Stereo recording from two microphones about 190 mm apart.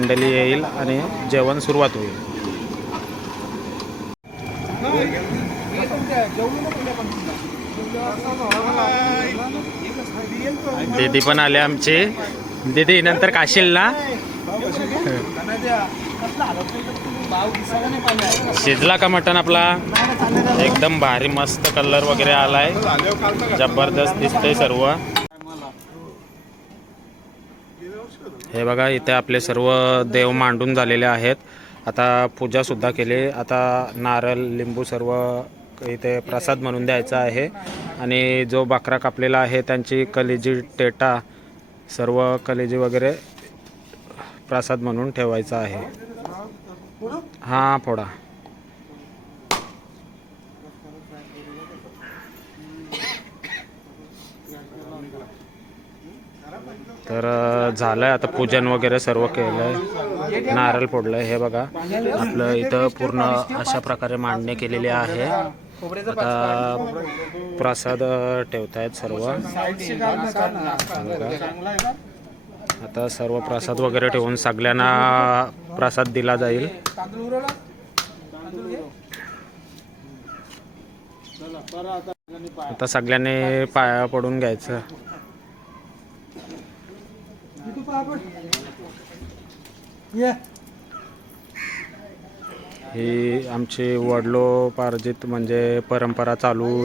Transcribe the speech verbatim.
मंडळी येईल आणि जेवण सुरुवात होईल. दीदी पण आले आमचे. दीदी नंतर काशील ना? शिजला का मटण आपला? एकदम भारी मस्त कलर वगैरे आलाय, जबरदस्त दिसतंय सर्व. हे बघा इथे आपले सर्व देव मांडून झालेले आहेत. आता पूजा सुद्धा केली. आता नारळ लिंबू सर्व इथे प्रसाद म्हणून द्यायचा आहे. आणि जो बकरा कापलेला आहे त्यांची कलेजी टेटा सर्व कलेजी वगैरे प्रसाद म्हणून ठेवायचा आहे. हा फोडा. तर झालंय आता पूजन वगैरे सर्व केलंय, नारळ फोडलंय. हे बघा आपलं इथं पूर्ण अशा प्रकारे मांडणी केलेली आहे. आता प्रसाद ठेवतायत सर्व. आता सर्व प्रसाद वगैरे ठेवून सगळ्यांना प्रसाद दिला जाईल. आता सगळ्यांनी पाया पडून घ्यायचं. ही आमची वडलोपार्जित म्हणजे परंपरा चालू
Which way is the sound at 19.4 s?
5° left (ahead or behind).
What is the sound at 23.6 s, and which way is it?
Speech, 5° left (ahead or behind).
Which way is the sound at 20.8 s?
Centre (ahead or behind).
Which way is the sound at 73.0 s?
Centre (ahead or behind).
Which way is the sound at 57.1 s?
Centre (ahead or behind).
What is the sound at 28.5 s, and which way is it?
Speech, centre (ahead or behind).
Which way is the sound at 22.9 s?
30° left (ahead or behind).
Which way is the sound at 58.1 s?
Centre (ahead or behind).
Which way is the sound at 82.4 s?
Centre (ahead or behind).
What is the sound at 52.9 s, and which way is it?
Cough, 20° left (ahead or behind).